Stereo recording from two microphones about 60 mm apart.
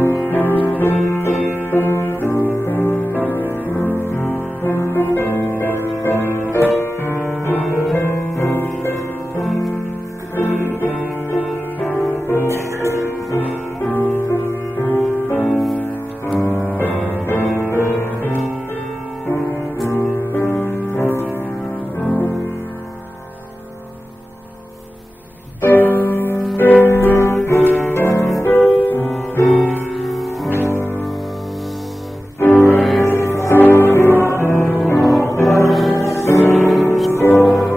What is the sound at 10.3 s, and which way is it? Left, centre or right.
Music, left.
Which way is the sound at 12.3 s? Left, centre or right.
Left.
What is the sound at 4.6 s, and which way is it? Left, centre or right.
Music, left.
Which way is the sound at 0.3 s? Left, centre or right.
Left.